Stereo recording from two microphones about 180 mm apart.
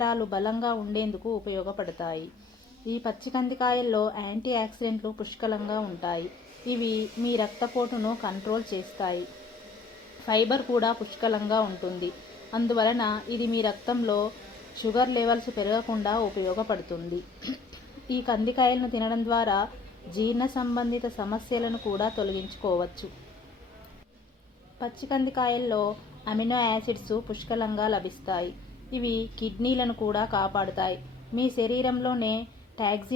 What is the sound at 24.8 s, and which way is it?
A woman's voice, 25° left (ahead or behind).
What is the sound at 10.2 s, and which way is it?
A woman's voice, 20° left (ahead or behind).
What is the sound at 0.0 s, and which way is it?
A woman's voice, 25° left (ahead or behind).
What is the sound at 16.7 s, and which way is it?
A woman's voice, 20° left (ahead or behind).